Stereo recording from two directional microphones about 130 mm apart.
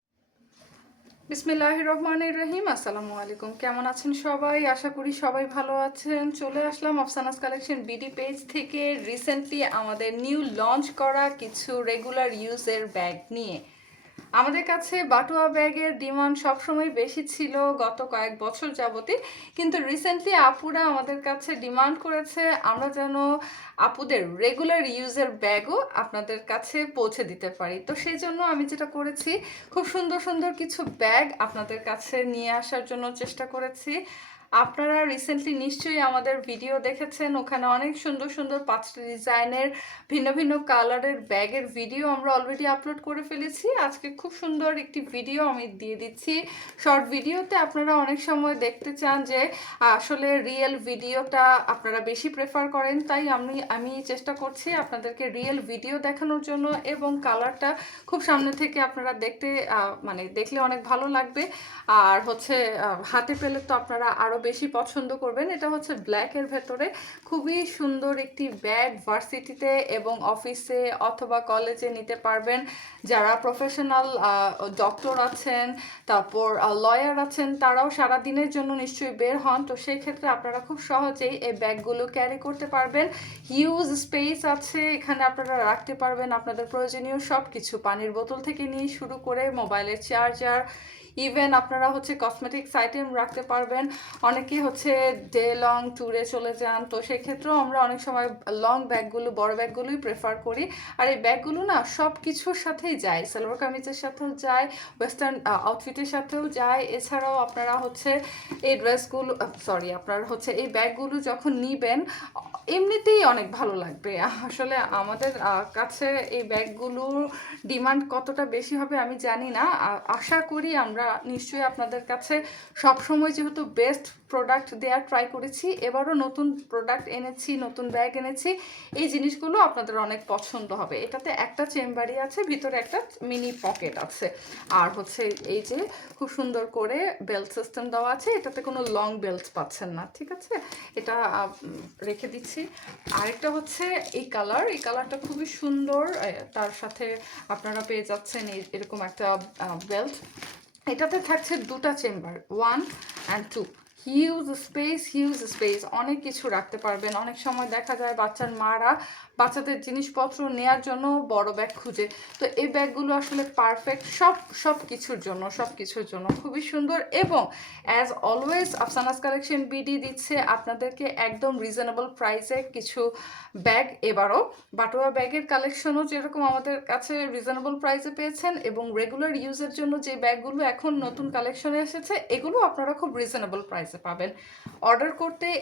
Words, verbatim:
বিসমিল্লাহির রহমানির রহিম। আসসালামু আলাইকুম। কেমন আছেন সবাই? আশা করি সবাই ভালো আছেন। চলে আসলাম আফসানাস কালেকশন বিডি পেজ থেকে রিসেন্টলি আমাদের নিউ লঞ্চ করা কিছু রেগুলার ইউজের ব্যাগ নিয়ে। আমাদের কাছে বাটুয়া ব্যাগের ডিমান্ড সবসময় বেশি ছিল গত কয়েক বছর যাবতই, কিন্তু রিসেন্টলি আপুরা আমাদের কাছে ডিমান্ড করেছে আমরা যেন আপুদের রেগুলার ইউজের ব্যাগও আপনাদের কাছে পৌঁছে দিতে পারি। তো সেই জন্য আমি যেটা করেছি, খুব সুন্দর সুন্দর কিছু ব্যাগ আপনাদের কাছে নিয়ে আসার জন্য চেষ্টা করেছি। আপনারা রিসেন্টলি নিশ্চয়ই আমাদের ভিডিও দেখেছেন, ওখানে অনেক সুন্দর সুন্দর পাঁচটা ডিজাইনের ভিন্ন ভিন্ন কালারের ব্যাগের ভিডিও আমরা অলরেডি আপলোড করে ফেলেছি। আজকে খুব সুন্দর একটি ভিডিও আমি দিয়ে দিচ্ছি। শর্ট ভিডিওতে আপনারা অনেক সময় দেখতে চান যে আসলে রিয়েল ভিডিওটা আপনারা বেশি প্রেফার করেন, তাই আমি আমি চেষ্টা করছি আপনাদেরকে রিয়েল ভিডিও দেখানোর জন্য, এবং কালারটা খুব সামনে থেকে আপনারা দেখতে মানে দেখলে অনেক ভালো লাগবে, আর হচ্ছে হাতে পেলে তো আপনারা আরও বেশি পছন্দ করবেন। এটা হচ্ছে ব্ল্যাকের ভেতরে খুবই সুন্দর একটি ব্যাগ, ভার্সিটিতে এবং অফিসে অথবা কলেজে নিতে পারবেন। যারা প্রফেশনাল ডক্টর আছেন, তারপর লয়ার আছেন, তারাও সারা দিনের জন্য নিশ্চয়ই বের হন, তো সেই ক্ষেত্রে আপনারা খুব সহজেই এই ব্যাগগুলো ক্যারি করতে পারবেন। হিউজ স্পেস আছে, এখানে আপনারা রাখতে পারবেন আপনাদের প্রয়োজনীয় সব কিছু, পানির বোতল থেকে নিয়ে শুরু করে মোবাইলের চার্জার, ইভেন আপনারা হচ্ছে কসমেটিক্স আইটেম রাখতে পারবেন। অনেকে হচ্ছে ডে লং ট্যুরে চলে যান, তো সেক্ষেত্রেও আমরা অনেক সময় লং ব্যাগগুলো বড় ব্যাগগুলোই প্রেফার করি। আর এই ব্যাগগুলো না সব কিছুর সাথেই যায়, সালোয়ার কামিজের সাথেও যায়, ওয়েস্টার্ন আউটফিটের সাথেও যায়। এছাড়াও আপনারা হচ্ছে এই ড্রেসগুলো সরি আপনারা হচ্ছে এই ব্যাগগুলো যখন নিবেন এমনিতেই অনেক ভালো লাগবে। আসলে আমাদের কাছে এই ব্যাগগুলোর ডিমান্ড কতটা বেশি হবে আমি জানি না, আশা করি আমরা নিশ্চয়ই আপনাদের কাছে সবসময় যেহেতু বেস্ট প্রোডাক্ট দেওয়ার ট্রাই করেছি, এবারও নতুন প্রোডাক্ট এনেছি, নতুন ব্যাগ এনেছি, এই জিনিসগুলো আপনাদের অনেক পছন্দ হবে। এটাতে একটা চেম্বারই আছে, ভিতরে একটা মিনি পকেট আছে, আর হচ্ছে এই যে খুব সুন্দর করে বেল্ট সিস্টেম দেওয়া আছে, এটাতে কোনো লং বেল্ট পাচ্ছেন না, ঠিক আছে, এটা রেখে দিচ্ছি। আরেকটা হচ্ছে এই কালার, এই কালারটা খুবই সুন্দর, তার সাথে আপনারা পেয়ে যাচ্ছেন এরকম একটা বেল্ট। এটাতে থাকছে দুটা chamber, one and two. Huge space huge space অনেক কিছু রাখতে পারবেন। অনেক সময় দেখা যায় বাচ্চার মারা বাচ্চাদের জিনিসপত্র নেওয়ার জন্য বড় ব্যাগ খুঁজে, তো এই ব্যাগগুলো আসলে পারফেক্ট সব সব কিছুর জন্য সব কিছুর জন্য খুবই সুন্দর। এবং অ্যাজ অলওয়েজ আফসানাস কালেকশন বিডি দিচ্ছে আপনাদেরকে একদম রিজনেবল প্রাইসে কিছু ব্যাগ। এবারও বাটোয়া ব্যাগের কালেকশনও যেরকম আমাদের কাছে রিজনেবল প্রাইসে পেয়েছেন, এবং রেগুলার ইউজের জন্য যে ব্যাগগুলো এখন নতুন কালেকশনে এসেছে এগুলো আপনারা খুব রিজনেবল প্রাইসে পাবেন। অর্ডার করতে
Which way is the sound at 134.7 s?
35° left (ahead or behind).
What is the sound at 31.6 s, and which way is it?
Speech, 50° left (ahead or behind).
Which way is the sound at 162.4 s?
35° left (ahead or behind).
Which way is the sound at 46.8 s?
35° left (ahead or behind).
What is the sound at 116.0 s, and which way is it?
A woman's voice, 30° left (ahead or behind).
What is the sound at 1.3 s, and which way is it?
A woman's voice, 45° left (ahead or behind).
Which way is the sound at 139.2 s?
25° left (ahead or behind).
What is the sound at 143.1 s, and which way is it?
Speech, 45° left (ahead or behind).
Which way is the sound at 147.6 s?
50° left (ahead or behind).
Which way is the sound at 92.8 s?
35° left (ahead or behind).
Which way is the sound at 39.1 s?
30° left (ahead or behind).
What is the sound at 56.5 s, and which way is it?
A woman's voice, 45° left (ahead or behind).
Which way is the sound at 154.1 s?
30° left (ahead or behind).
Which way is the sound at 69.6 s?
30° left (ahead or behind).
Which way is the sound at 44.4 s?
45° left (ahead or behind).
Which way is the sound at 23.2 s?
45° left (ahead or behind).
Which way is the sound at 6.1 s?
45° left (ahead or behind).